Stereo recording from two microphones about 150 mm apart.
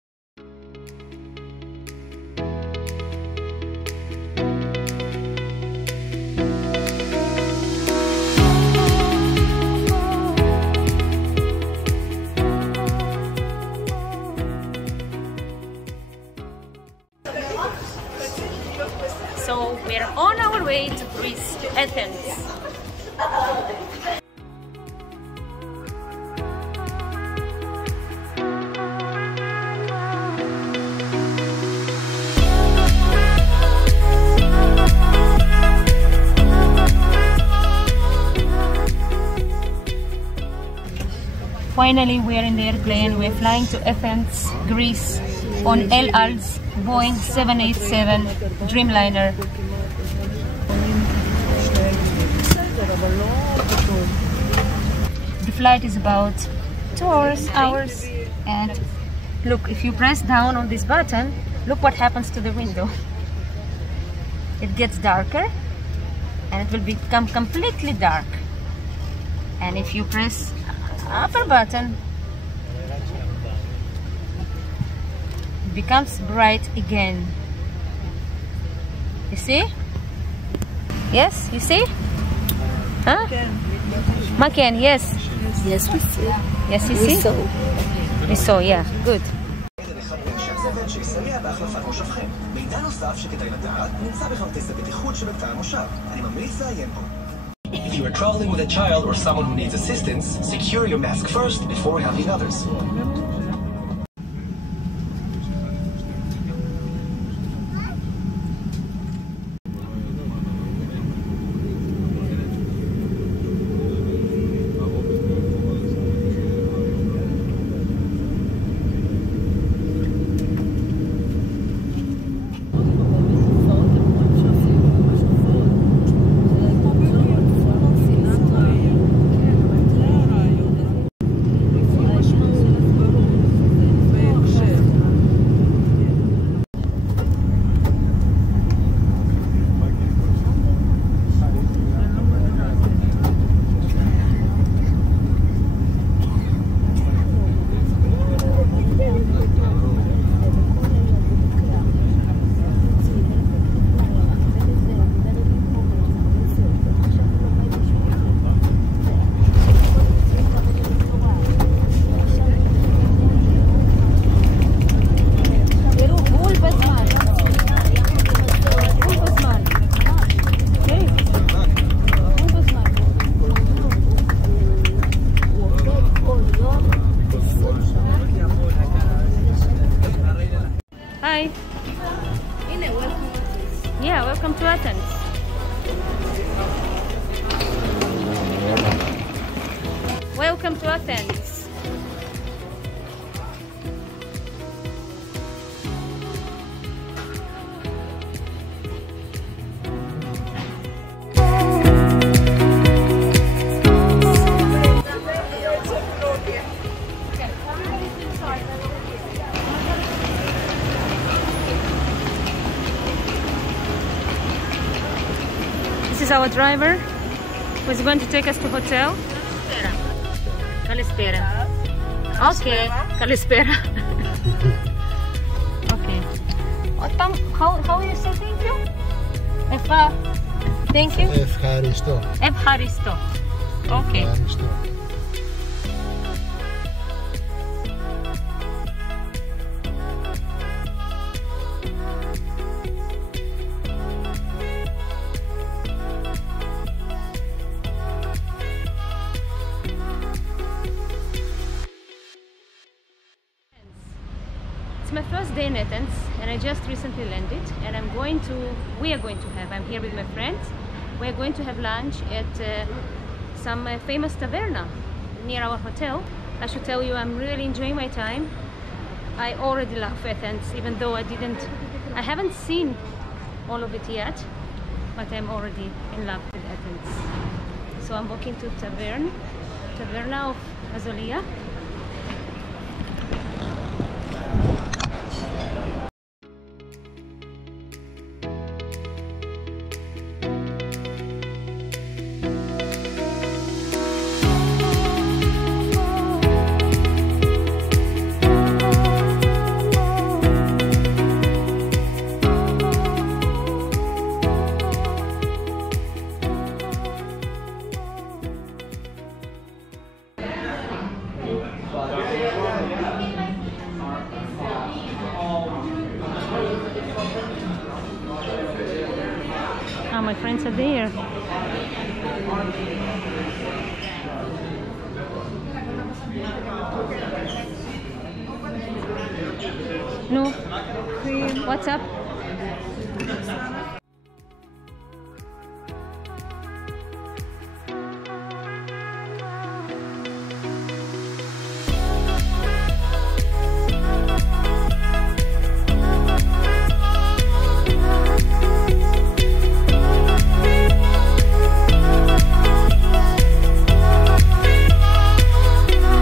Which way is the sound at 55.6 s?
Centre (ahead or behind).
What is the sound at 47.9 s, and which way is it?
A woman's voice, 5° right (ahead or behind).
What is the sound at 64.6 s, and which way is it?
Speech, 15° right (ahead or behind).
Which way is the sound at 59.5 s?
5° right (ahead or behind).